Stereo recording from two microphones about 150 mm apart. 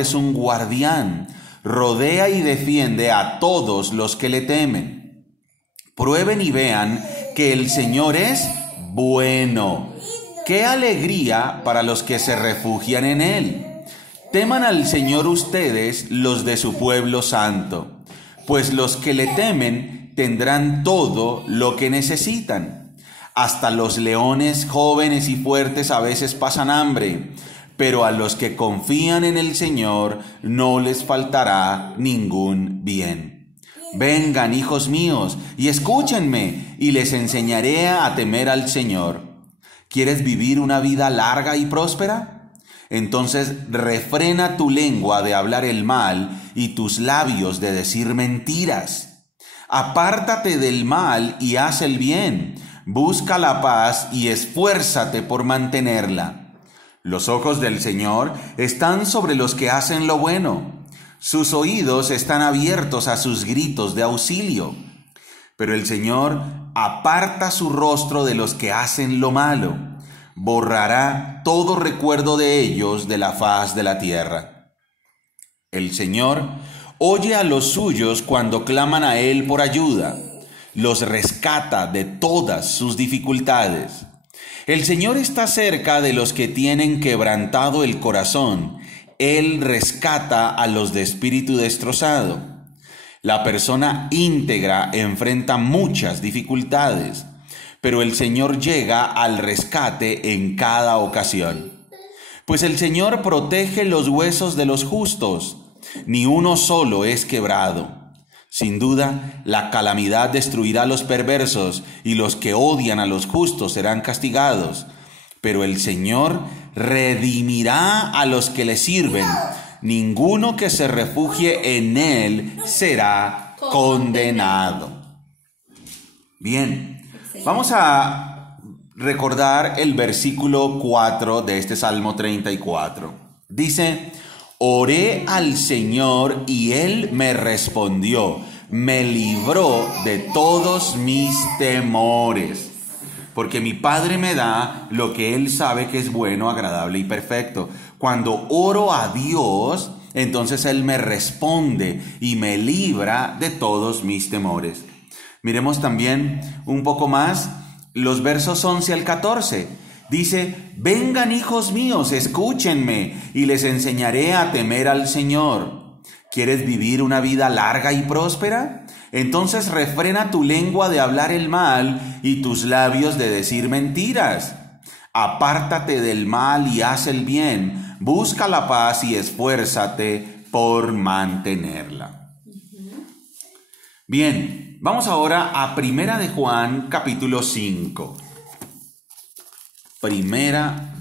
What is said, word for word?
es un guardián, rodea y defiende a todos los que le temen. Prueben y vean que el Señor es bueno. ¡Qué alegría para los que se refugian en Él! Teman al Señor ustedes, los de su pueblo santo, pues los que le temen tendrán todo lo que necesitan. Hasta los leones jóvenes y fuertes a veces pasan hambre, pero a los que confían en el Señor no les faltará ningún bien. Vengan, hijos míos, y escúchenme, y les enseñaré a temer al Señor. ¿Quieres vivir una vida larga y próspera? Entonces refrena tu lengua de hablar el mal y tus labios de decir mentiras. Apártate del mal y haz el bien. Busca la paz y esfuérzate por mantenerla. Los ojos del Señor están sobre los que hacen lo bueno. Sus oídos están abiertos a sus gritos de auxilio. Pero el Señor aparta su rostro de los que hacen lo malo. Borrará todo recuerdo de ellos de la faz de la tierra. El Señor oye a los suyos cuando claman a Él por ayuda. Los rescata de todas sus dificultades. El Señor está cerca de los que tienen quebrantado el corazón. Él rescata a los de espíritu destrozado. La persona íntegra enfrenta muchas dificultades, pero el Señor llega al rescate en cada ocasión. Pues el Señor protege los huesos de los justos, ni uno solo es quebrado. Sin duda, la calamidad destruirá a los perversos, y los que odian a los justos serán castigados. Pero el Señor redimirá a los que le sirven. Ninguno que se refugie en Él será condenado. Bien, vamos a recordar el versículo cuatro de este Salmo treinta y cuatro. Dice: oré al Señor y Él me respondió, me libró de todos mis temores. Porque mi Padre me da lo que Él sabe que es bueno, agradable y perfecto. Cuando oro a Dios, entonces Él me responde y me libra de todos mis temores. Miremos también un poco más los versos once al catorce. Dice: vengan, hijos míos, escúchenme, y les enseñaré a temer al Señor. ¿Quieres vivir una vida larga y próspera? Entonces refrena tu lengua de hablar el mal y tus labios de decir mentiras. Apártate del mal y haz el bien. Busca la paz y esfuérzate por mantenerla. Bien, vamos ahora a Primera de Juan, capítulo cinco. Primera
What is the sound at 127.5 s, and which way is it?
Speech, 15° left (ahead or behind).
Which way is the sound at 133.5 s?
20° left (ahead or behind).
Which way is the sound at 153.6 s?
15° right (ahead or behind).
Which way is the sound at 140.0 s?
30° left (ahead or behind).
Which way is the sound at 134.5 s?
35° left (ahead or behind).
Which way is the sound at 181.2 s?
10° right (ahead or behind).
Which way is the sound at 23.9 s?
25° left (ahead or behind).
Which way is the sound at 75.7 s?
30° left (ahead or behind).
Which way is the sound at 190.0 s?
30° left (ahead or behind).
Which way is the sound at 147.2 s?
10° left (ahead or behind).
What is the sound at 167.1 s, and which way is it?
Speech, 20° left (ahead or behind).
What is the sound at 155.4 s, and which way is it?
A man's voice, 20° left (ahead or behind).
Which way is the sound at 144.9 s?
15° right (ahead or behind).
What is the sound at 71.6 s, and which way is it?
A man's voice, 25° left (ahead or behind).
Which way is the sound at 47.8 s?
25° left (ahead or behind).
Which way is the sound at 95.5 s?
50° left (ahead or behind).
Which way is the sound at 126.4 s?
20° right (ahead or behind).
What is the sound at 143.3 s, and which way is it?
Speech, centre (ahead or behind).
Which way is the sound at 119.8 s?
45° left (ahead or behind).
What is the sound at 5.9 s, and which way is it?
Speech, 20° left (ahead or behind).